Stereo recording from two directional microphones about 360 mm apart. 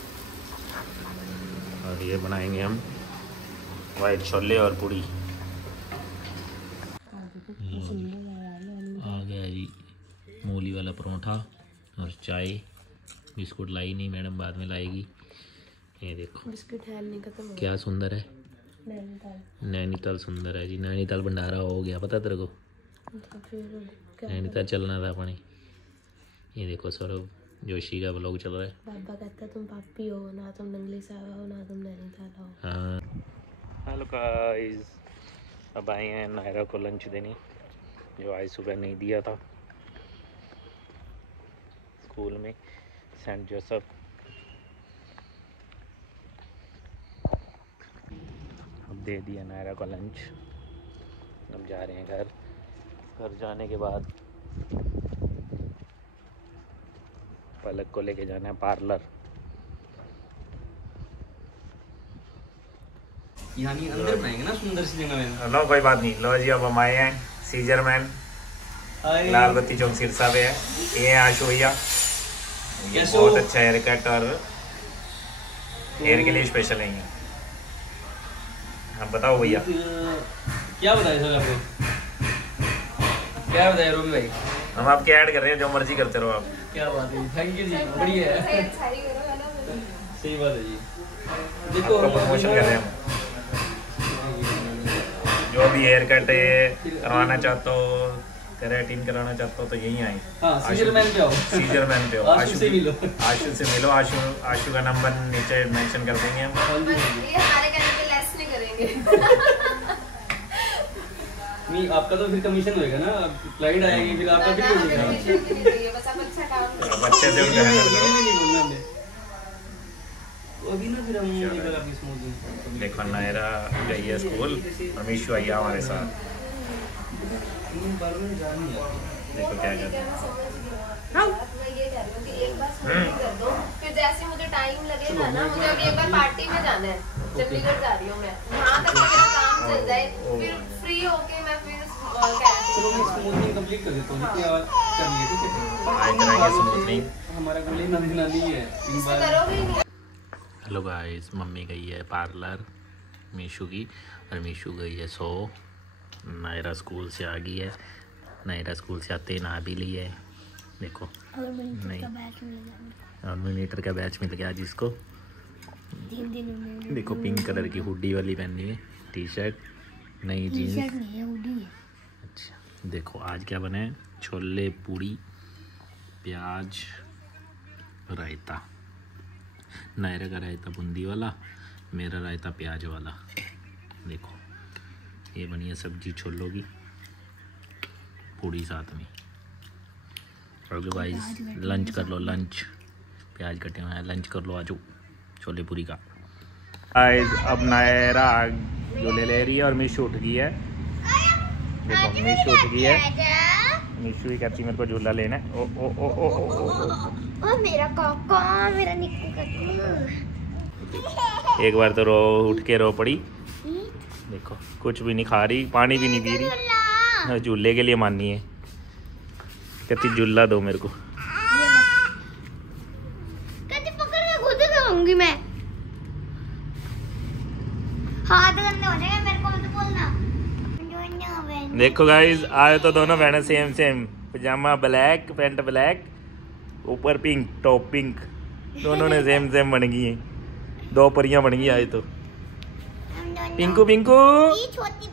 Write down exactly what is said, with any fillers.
और ये बनाएंगे हम वाइट छोले और पूड़ी। आ गया जी मूली वाला परोठा और चाय। बिस्कुट लाई नहीं मैडम, बाद में लाएगी। ये देखो बिस्कुट है नहीं, खत्म। क्या सुंदर है, नैनीताल। नैनीताल सुंदर है जी। नैनीताल भंडारा हो गया, पता तेरे को? नैनीताल चलना था अपने। ये देखो सौरभ जोशी का ब्लॉग चल रहा है। बाबा कहता तुम पापी हो ना, तुम नंगली सावा हो ना, तुम नैनीताल हो। हाँ हेलो गाइस, अब आए हैं नायरा को लंच देने, जो आज सुबह नहीं दिया था स्कूल में, सेंट जोसेफ। अब दे दिया नायरा को लंच। अब जा रहे हैं घर। घर जाने के बाद पलक को लेके जाना है पार्लर। यानी अंदर बनाएंगे ना सुंदर सी जगह में। लो कोई बात नहीं। लो जी अब हम आए हैं सीजरमैन, लाल बत्ती चौक सिरसा पे है। ये आशु भैया, बहुत अच्छा हेयर कट और हेयर के लिए स्पेशल है। आप बताओ भैया क्या बताए सर आपको? क्या बताए रोबी भाई? हम आपके ऐड कर रहे हैं, जो मर्जी करते रहो आप। क्या बात है, थैंक यू जी, बढ़िया है। सही बात है जी। देखो प्रमोशन कर रहे हैं हम। जो भी हेयर कट करवाना चाहते हो, केराटिन कराना चाहते हो तो यहीं आए। हाँ, सीजरमैन पे आओ। सीजरमैन पे आओ। आशु से मिलो। आशु से मिलो। आशु आशु का नंबर नीचे मेंशन कर देंगे हम। ये हमारे कहने पे लेस नहीं करेंगे। नहीं, आपका तो फिर कमीशन होएगा ना, क्लाइंट आएगी फिर आपका भी हो जाएगा। बस आप अच्छा काम करो, अच्छे से उनका हैंडल करो। नहीं बोलना हमने वो भी ना, फिर हम ये कर अपनी स्मूथनिंग। देखो नायरा गई है स्कूल, रमेश आई हमारे साथ। देखो क्या कर रहे हैं। हां मैं ये कह रही हूं कि एक बार स्मूथनिंग कर दो, फिर जैसे मुझे टाइम लगेगा ना, मुझे अभी एक बार पार्टी में जाना है, चंडीगढ़ जा रही हूं मैं, वहां तक मेरा काम चल जाए, फिर फ्री होके मैं फिर चलो मैं स्मूथनिंग कंप्लीट कर देता हूं। क्या कर लिए? ठीक है, आज करेंगे स्मूथनिंग। हमारा गोली नंदी नानी है, तीन बार करोगे। हेलो गाइस, मम्मी गई है पार्लर मीशू की, और मीशू गई है सो। नायरा स्कूल से आ गई है। नायरा स्कूल से आते ही नहा भी ली है। देखो नहीं, और मीटर का बैच मिल गया जिसको। देखो पिंक कलर की हुडी वाली पहनी है, टी शर्ट, नई जीन्स। अच्छा देखो आज क्या बने, छोले पूड़ी प्याज रायता। नायरा का रायता बूंदी वाला, मेरा रायता प्याज वाला। देखो ये बनी है सब्जी छोलों की, पूड़ी साथ में। और गाइस लंच कर लो, लंच। प्याज कटे हुए हैं, लंच कर लो आजू छोले पूरी का। गाइस अब नायरा जो ले ले रही है और मीशू उठ गई है। देखो मीशू उठ गई है। मीशू ही कहती मेरे को झूला लेना है। ओ ओ ओ ओ ओ ओ मेरा काका, मेरा निक्कू काका। एक बार तो रो उठ के रो पड़ी। देखो कुछ भी नहीं खा रही, पानी भी नहीं पी रही, झूले के लिए मानी है। कहती झूला दो मेरे को। कहती पकड़ के खुद खाऊंगी मैं। हाथ गंदे हो जाएंगे, मेरे को मत बोलना। देखो गाइस आज तो दोनों बहनें सेम सेम, पजामा ब्लैक, पैंट ब्लैक, ऊपर पिंक, टॉप पिंक। दोनों ने सेम सेम बन गई हैं। दो परियां बन गई आज तो। पिंकू पिंकू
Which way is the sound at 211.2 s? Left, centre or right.
Centre.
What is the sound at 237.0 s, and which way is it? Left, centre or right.
A man's voice, centre.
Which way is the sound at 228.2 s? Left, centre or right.
Centre.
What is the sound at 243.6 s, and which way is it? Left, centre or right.
A man's voice, centre.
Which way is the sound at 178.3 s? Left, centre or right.
Centre.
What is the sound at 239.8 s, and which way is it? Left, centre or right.
A man's voice, centre.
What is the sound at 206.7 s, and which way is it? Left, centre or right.
A child's voice, centre.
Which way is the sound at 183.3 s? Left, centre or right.
Left.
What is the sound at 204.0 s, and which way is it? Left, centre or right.
Speech, centre.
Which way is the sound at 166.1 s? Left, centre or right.
Centre.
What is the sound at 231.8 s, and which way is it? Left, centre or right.
A man's voice, centre.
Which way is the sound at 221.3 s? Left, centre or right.
Centre.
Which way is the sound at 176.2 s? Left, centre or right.
Centre.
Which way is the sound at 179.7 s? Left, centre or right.
Centre.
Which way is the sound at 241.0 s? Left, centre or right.
Centre.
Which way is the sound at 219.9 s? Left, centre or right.
Centre.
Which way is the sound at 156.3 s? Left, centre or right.
Centre.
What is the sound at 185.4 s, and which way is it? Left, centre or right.
Speech, centre.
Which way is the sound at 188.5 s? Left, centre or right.
Centre.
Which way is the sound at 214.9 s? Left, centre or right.
Centre.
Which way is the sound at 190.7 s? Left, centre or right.
Centre.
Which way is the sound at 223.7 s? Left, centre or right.
Centre.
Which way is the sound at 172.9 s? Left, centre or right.
Centre.